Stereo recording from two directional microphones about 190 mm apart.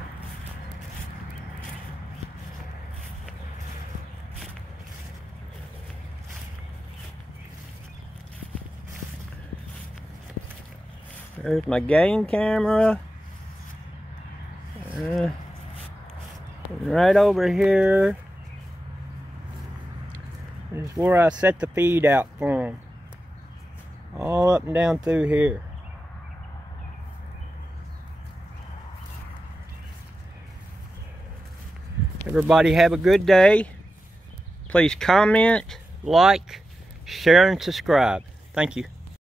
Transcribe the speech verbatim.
There's my game camera. Uh, right over here is where I set the feed out for them. All up and down through here. Everybody have a good day. Please comment, like, share, and subscribe. Thank you.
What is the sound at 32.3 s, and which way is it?
Speech, 5° right (ahead or behind).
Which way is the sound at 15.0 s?
Centre (ahead or behind).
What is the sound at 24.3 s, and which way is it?
Speech, 20° right (ahead or behind).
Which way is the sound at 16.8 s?
Centre (ahead or behind).